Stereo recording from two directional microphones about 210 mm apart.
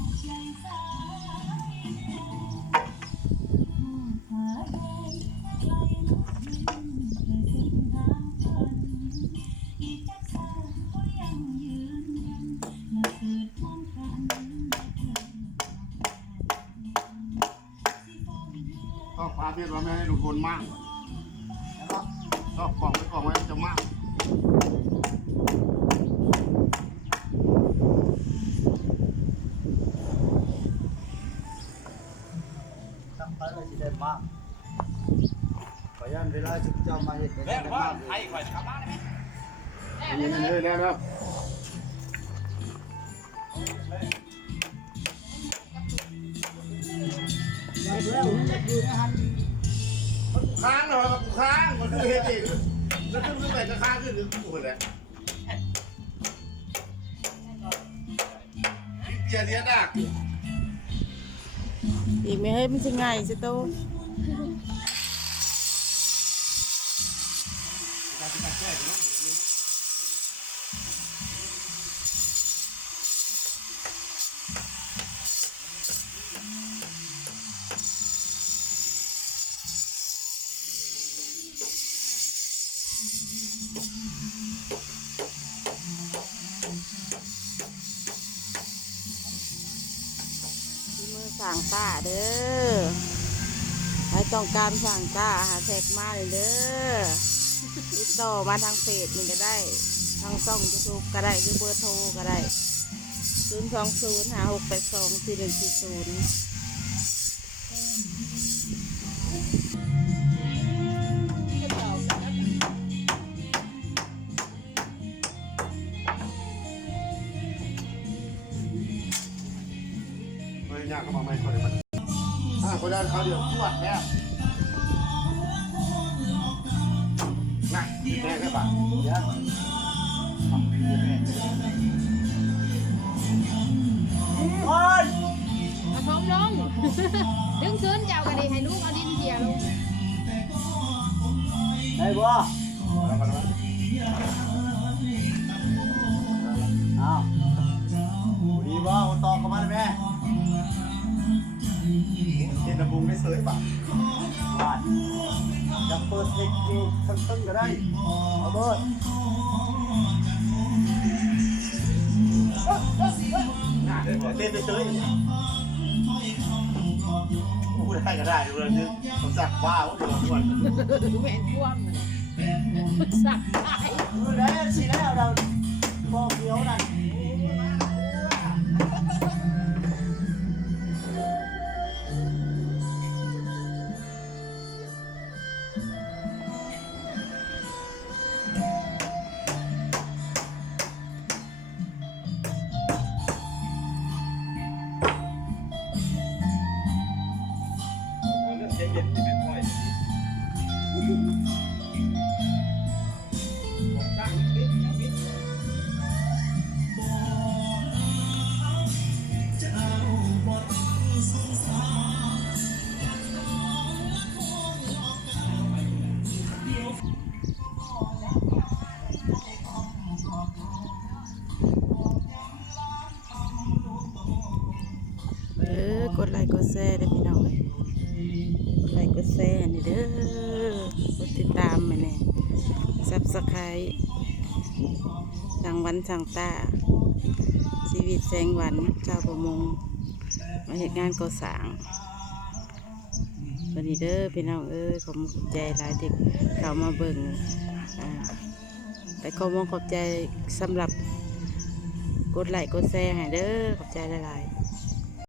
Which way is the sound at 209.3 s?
45° right (ahead or behind).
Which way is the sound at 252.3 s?
Centre (ahead or behind).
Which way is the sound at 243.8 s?
Centre (ahead or behind).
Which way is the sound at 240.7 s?
Centre (ahead or behind).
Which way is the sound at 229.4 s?
5° right (ahead or behind).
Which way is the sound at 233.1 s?
Centre (ahead or behind).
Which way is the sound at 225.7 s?
5° right (ahead or behind).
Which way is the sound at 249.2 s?
5° left (ahead or behind).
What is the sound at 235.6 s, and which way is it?
Speech, 5° left (ahead or behind).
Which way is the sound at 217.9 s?
15° left (ahead or behind).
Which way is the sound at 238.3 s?
5° left (ahead or behind).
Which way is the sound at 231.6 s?
Centre (ahead or behind).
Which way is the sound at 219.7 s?
20° left (ahead or behind).